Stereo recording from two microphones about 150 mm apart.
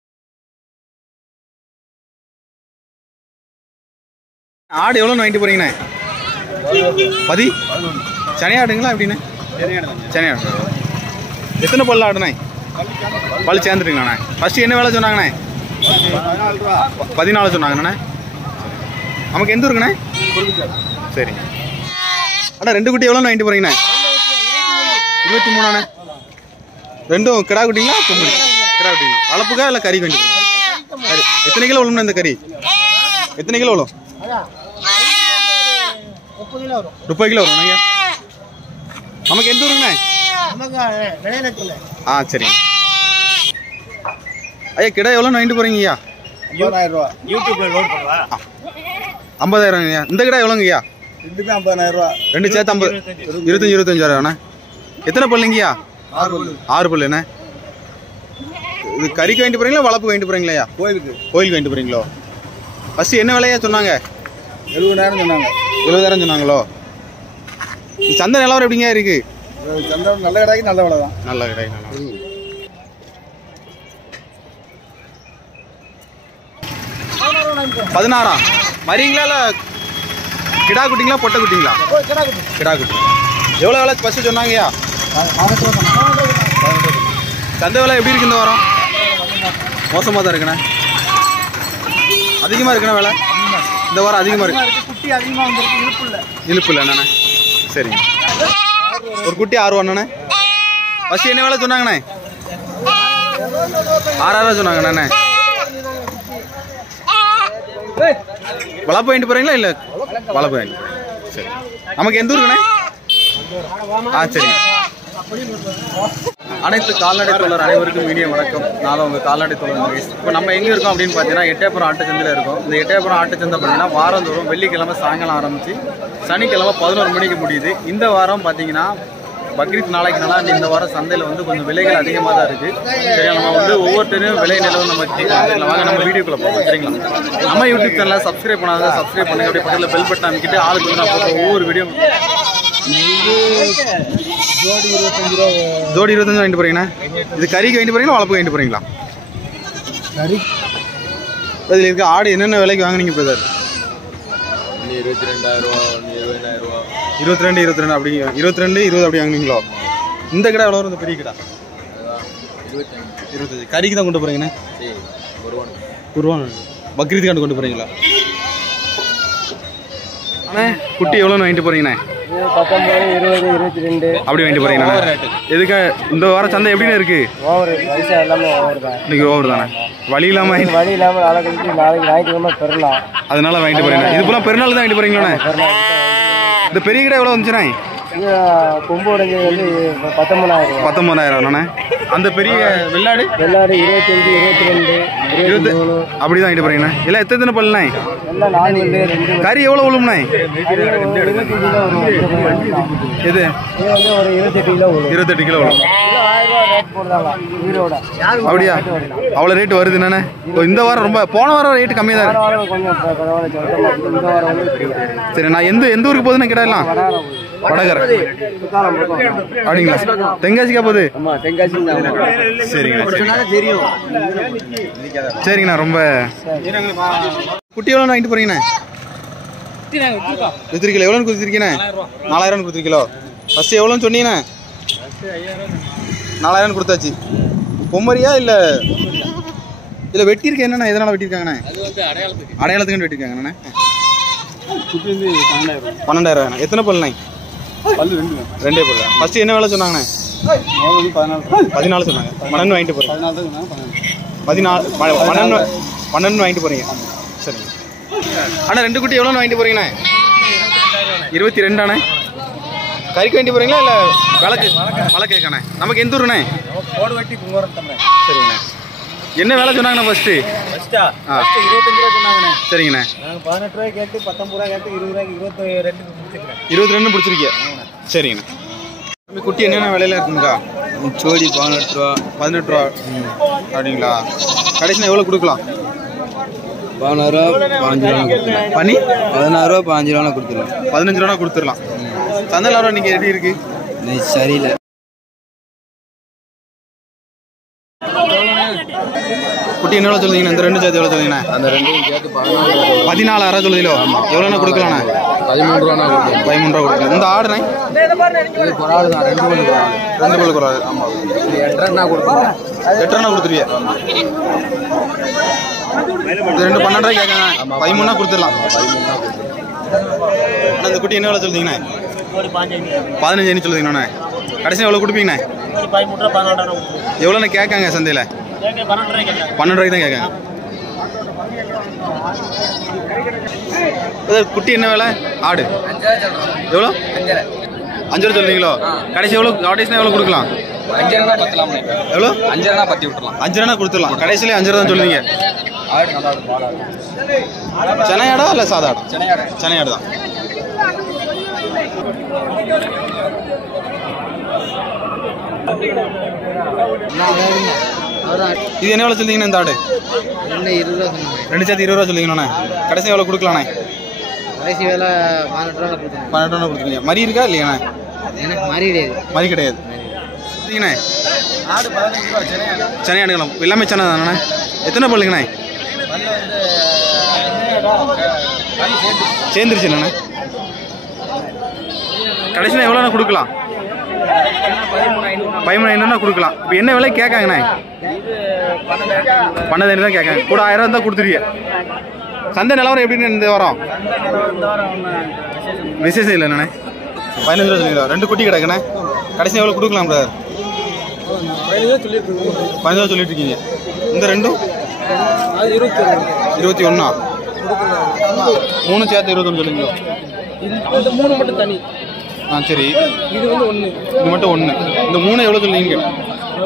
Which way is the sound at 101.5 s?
Centre (ahead or behind).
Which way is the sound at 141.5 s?
Centre (ahead or behind).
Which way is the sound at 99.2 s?
10° left (ahead or behind).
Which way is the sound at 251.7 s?
Centre (ahead or behind).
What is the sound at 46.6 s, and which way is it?
Speech, 45° right (ahead or behind).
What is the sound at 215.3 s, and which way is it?
A man's voice, 35° right (ahead or behind).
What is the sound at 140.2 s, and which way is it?
Speech, centre (ahead or behind).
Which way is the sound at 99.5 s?
5° right (ahead or behind).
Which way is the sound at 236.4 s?
5° right (ahead or behind).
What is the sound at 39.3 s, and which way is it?
Speech, 5° right (ahead or behind).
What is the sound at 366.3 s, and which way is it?
A man's voice, 15° right (ahead or behind).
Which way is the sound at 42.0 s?
5° right (ahead or behind).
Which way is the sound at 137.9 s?
5° right (ahead or behind).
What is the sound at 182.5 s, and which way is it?
A man's voice, 15° left (ahead or behind).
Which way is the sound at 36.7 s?
10° right (ahead or behind).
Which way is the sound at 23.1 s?
5° right (ahead or behind).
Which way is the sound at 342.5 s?
40° right (ahead or behind).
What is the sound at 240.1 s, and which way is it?
Speech, 10° right (ahead or behind).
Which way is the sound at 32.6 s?
10° right (ahead or behind).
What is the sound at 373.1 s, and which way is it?
Speech, 10° right (ahead or behind).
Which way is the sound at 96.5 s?
5° left (ahead or behind).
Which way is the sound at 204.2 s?
20° left (ahead or behind).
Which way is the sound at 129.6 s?
Centre (ahead or behind).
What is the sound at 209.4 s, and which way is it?
A man's voice, 30° right (ahead or behind).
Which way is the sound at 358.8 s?
5° right (ahead or behind).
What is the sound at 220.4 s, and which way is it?
A man's voice, 15° right (ahead or behind).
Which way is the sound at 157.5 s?
Centre (ahead or behind).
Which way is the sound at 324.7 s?
5° right (ahead or behind).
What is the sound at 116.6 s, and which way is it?
Speech, centre (ahead or behind).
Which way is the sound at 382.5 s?
10° right (ahead or behind).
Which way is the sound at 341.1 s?
55° right (ahead or behind).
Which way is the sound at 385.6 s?
10° right (ahead or behind).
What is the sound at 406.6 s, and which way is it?
Speech, 10° right (ahead or behind).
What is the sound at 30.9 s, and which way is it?
Goat, 10° left (ahead or behind).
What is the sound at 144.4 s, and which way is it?
Goat, 50° right (ahead or behind).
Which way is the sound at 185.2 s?
10° right (ahead or behind).